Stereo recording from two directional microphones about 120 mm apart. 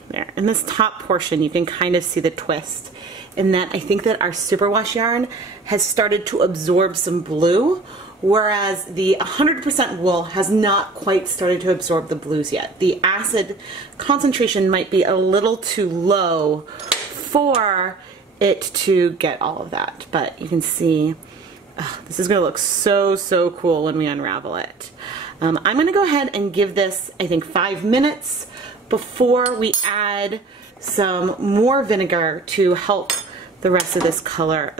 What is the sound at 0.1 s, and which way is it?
A woman's voice, 40° right (ahead or behind).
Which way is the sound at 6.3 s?
55° right (ahead or behind).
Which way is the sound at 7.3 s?
40° right (ahead or behind).